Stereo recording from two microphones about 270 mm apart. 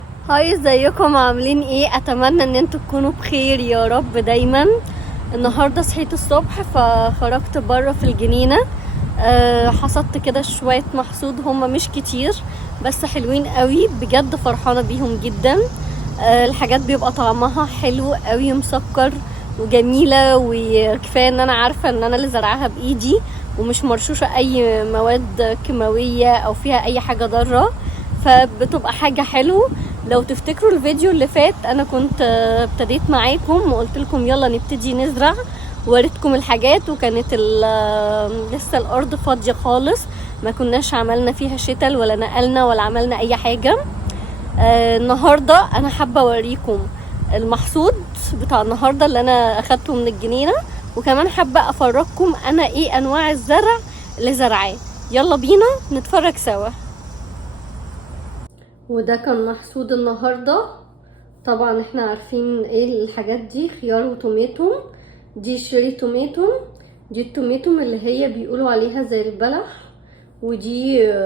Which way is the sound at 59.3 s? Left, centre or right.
Centre.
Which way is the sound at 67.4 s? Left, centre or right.
Right.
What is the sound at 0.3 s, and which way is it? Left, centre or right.
A woman's voice, centre.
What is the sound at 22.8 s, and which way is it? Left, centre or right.
Speech, centre.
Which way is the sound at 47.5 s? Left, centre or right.
Centre.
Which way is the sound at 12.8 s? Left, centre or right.
Centre.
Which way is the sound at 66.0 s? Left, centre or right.
Right.